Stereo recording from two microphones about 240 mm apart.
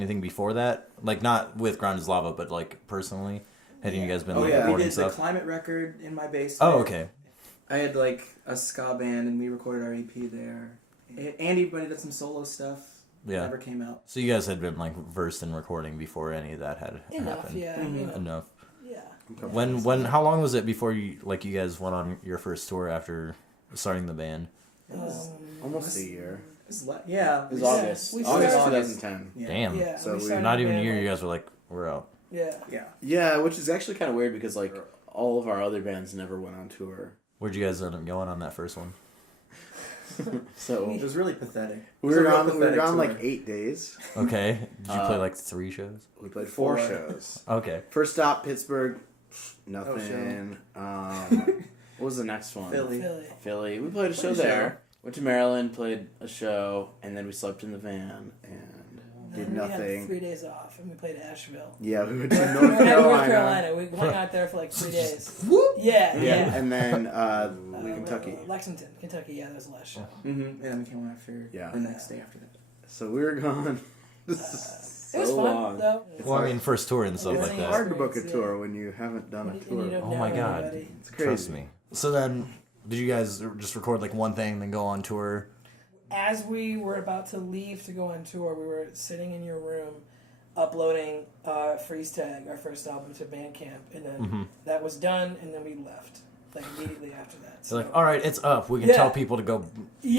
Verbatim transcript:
anything before that? Like, not with Grounded Lava, but, like, personally? Had yeah. you guys been, oh, like, yeah. recording stuff? Oh, yeah, we did the Climate record in my basement. Oh, okay. I had, like, a ska band, and we recorded our E P there. Andy Buddy did some solo stuff. Yeah. Never came out. So you guys had been, like, versed in recording before any of that had Enough, happened? Yeah, mm-hmm. Enough. Enough. Yeah. When, when, how long was it before you, like, you guys went on your first tour after starting the band? It was um, almost a year. It was le- yeah. It was August. Yeah. August twenty ten. Yeah. Damn. Yeah, so we not even a year, you guys were like, we're out. Yeah. Yeah. Yeah, which is actually kind of weird because, like, all of our other bands never went on tour. Where'd you guys end up going on that first one? So it was really pathetic. We were gone. We were gone like eight days. Okay. Did you uh, play like three shows? We played four, four. shows. Okay. First stop Pittsburgh. Nothing. Oh, um, what was the next one? Philly. Philly. Philly. We played a show played there. A show. Went to Maryland, played a show, and then we slept in the van and did and nothing. We had three days off, and we played Asheville. Yeah, we went to North Carolina. North Carolina. We hung out there for like three days. yeah, yeah, yeah. And then uh, uh, Kentucky. Lexington, Kentucky. Yeah, that was the last show. Mm-hmm. And then we came after yeah. the next day after that. So we were gone. uh, so it was fun, long. though. Well, I mean, first tour and stuff like that. It's hard to book a tour when you haven't done a tour. Oh my god, anybody. It's crazy. Trust me. So then, did you guys just record like one thing and then go on tour? As we were about to leave to go on tour, we were sitting in your room uploading uh, Freeze Tag, our first album, to Bandcamp, and then mm-hmm. that was done, and then we left like immediately after that. So like, all right, it's up. We can yeah. tell people to go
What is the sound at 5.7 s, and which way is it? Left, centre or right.
Speech, right.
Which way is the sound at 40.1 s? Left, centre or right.
Centre.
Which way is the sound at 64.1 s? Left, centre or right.
Right.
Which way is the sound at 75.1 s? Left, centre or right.
Right.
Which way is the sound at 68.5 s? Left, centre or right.
Right.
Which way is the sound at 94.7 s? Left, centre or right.
Right.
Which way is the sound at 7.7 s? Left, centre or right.
Right.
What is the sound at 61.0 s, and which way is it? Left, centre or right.
Speech, right.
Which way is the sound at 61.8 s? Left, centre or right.
Centre.